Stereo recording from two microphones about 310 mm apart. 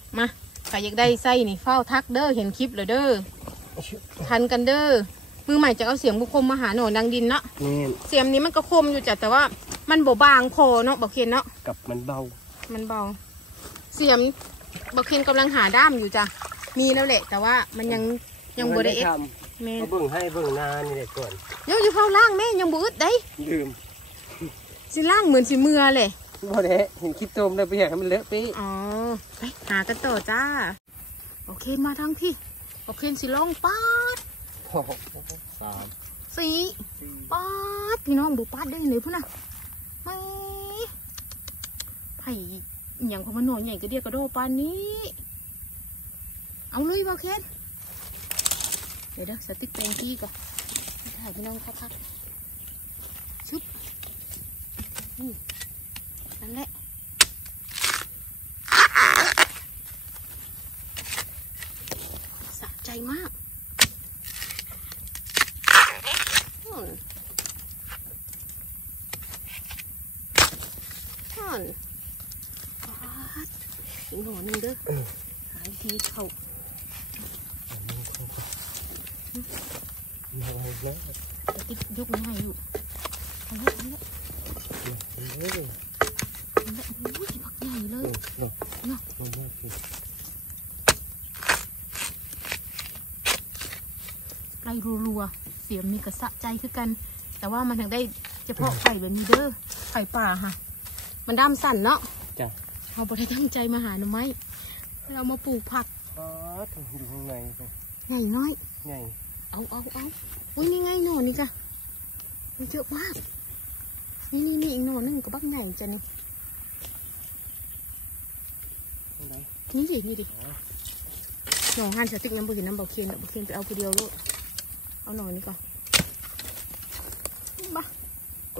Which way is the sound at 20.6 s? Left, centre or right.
Centre.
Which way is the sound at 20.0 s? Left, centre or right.
Centre.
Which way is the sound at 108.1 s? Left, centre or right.
Centre.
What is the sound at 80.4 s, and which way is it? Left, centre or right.
Speech, centre.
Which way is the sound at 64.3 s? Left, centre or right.
Centre.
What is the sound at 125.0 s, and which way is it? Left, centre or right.
Speech, centre.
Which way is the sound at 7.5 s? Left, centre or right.
Left.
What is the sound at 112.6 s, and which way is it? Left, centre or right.
Speech, centre.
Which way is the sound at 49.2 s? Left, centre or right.
Centre.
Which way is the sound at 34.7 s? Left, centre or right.
Centre.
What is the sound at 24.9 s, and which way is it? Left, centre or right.
Speech, centre.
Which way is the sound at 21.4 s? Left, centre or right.
Centre.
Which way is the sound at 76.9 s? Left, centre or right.
Centre.